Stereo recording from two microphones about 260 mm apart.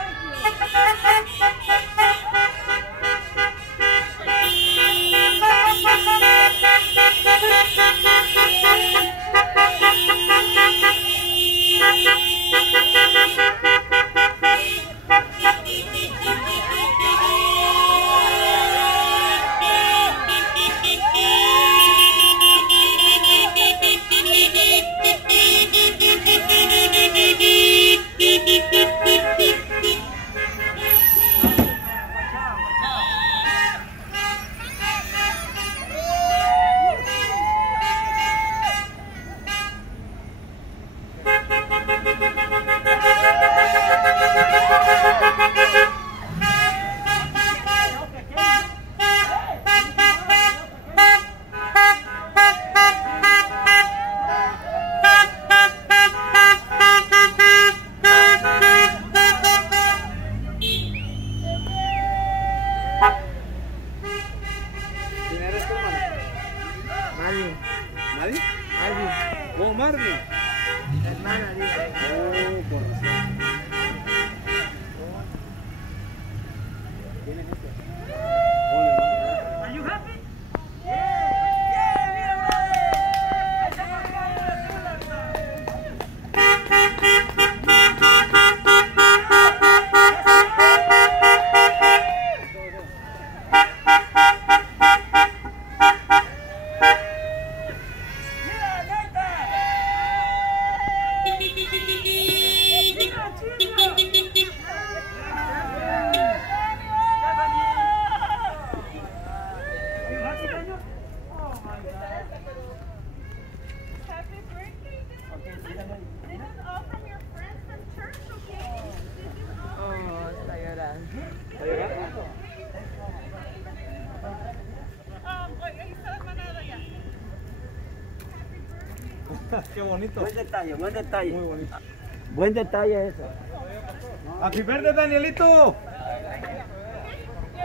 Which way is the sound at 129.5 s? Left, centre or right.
Right.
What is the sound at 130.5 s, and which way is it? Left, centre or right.
Speech, centre.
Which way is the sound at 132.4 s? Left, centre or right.
Left.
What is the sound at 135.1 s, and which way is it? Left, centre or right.
Speech, right.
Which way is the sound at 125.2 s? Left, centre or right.
Centre.